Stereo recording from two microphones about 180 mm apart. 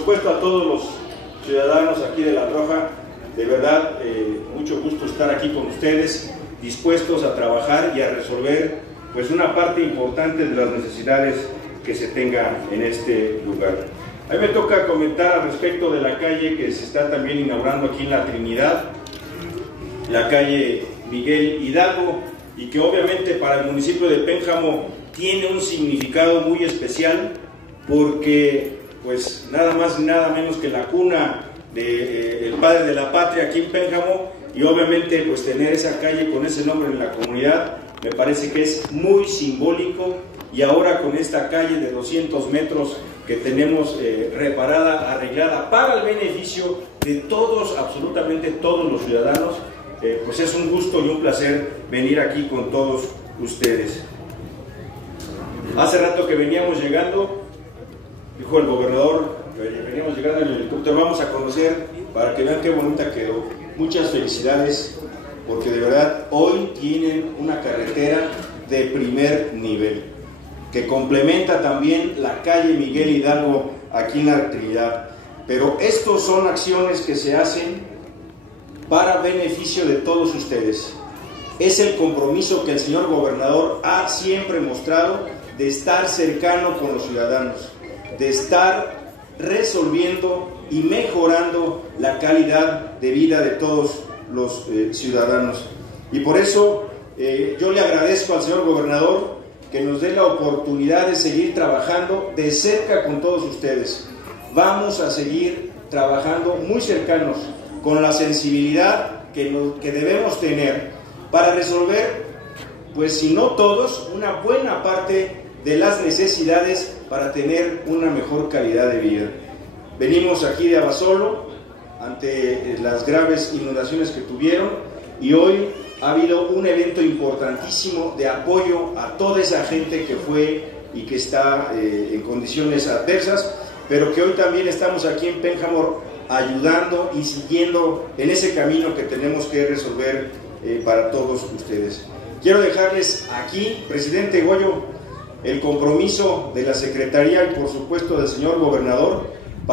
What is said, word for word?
Por supuesto, a todos los ciudadanos aquí de La Roja, de verdad, eh, mucho gusto estar aquí con ustedes, dispuestos a trabajar y a resolver pues una parte importante de las necesidades que se tengan en este lugar. A mí me toca comentar al respecto de la calle que se está también inaugurando aquí en La Trinidad, la calle Miguel Hidalgo, y que obviamente para el municipio de Pénjamo tiene un significado muy especial, porque pues nada más y nada menos que la cuna del padre de la patria aquí en Pénjamo, y obviamente pues tener esa calle con ese nombre en la comunidad me parece que es muy simbólico. Y ahora con esta calle de doscientos metros que tenemos eh, reparada, arreglada para el beneficio de todos, absolutamente todos los ciudadanos, eh, pues es un gusto y un placer venir aquí con todos ustedes. Hace rato que veníamos llegando, dijo el gobernador, veníamos llegando en el helicóptero, vamos a conocer para que vean qué bonita quedó. Muchas felicidades, porque de verdad hoy tienen una carretera de primer nivel, que complementa también la calle Miguel Hidalgo aquí en La Trinidad. Pero estos son acciones que se hacen para beneficio de todos ustedes. Es el compromiso que el señor gobernador ha siempre mostrado de estar cercano con los ciudadanos, de estar resolviendo y mejorando la calidad de vida de todos los eh, ciudadanos. Y por eso eh, yo le agradezco al señor gobernador que nos dé la oportunidad de seguir trabajando de cerca con todos ustedes. Vamos a seguir trabajando muy cercanos, con la sensibilidad que, nos, que debemos tener para resolver, pues si no todos, una buena parte de las necesidades para tener una mejor calidad de vida. Venimos aquí de Abasolo ante las graves inundaciones que tuvieron, y hoy ha habido un evento importantísimo de apoyo a toda esa gente que fue y que está eh, en condiciones adversas, pero que hoy también estamos aquí en Pénjamo ayudando y siguiendo en ese camino que tenemos que resolver eh, para todos ustedes. Quiero dejarles aquí, presidente Goyo, el compromiso de la Secretaría y por supuesto del señor gobernador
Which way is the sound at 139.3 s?
50° left (ahead or behind).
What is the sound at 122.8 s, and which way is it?
A man's voice, 50° left (ahead or behind).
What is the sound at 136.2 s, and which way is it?
A man's voice, 50° left (ahead or behind).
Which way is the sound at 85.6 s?
50° left (ahead or behind).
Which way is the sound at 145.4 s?
50° left (ahead or behind).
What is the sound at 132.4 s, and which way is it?
A man's voice, 50° left (ahead or behind).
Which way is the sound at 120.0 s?
50° left (ahead or behind).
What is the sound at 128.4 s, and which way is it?
A man's voice, 50° left (ahead or behind).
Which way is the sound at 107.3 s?
50° left (ahead or behind).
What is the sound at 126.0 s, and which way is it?
A man's voice, 50° left (ahead or behind).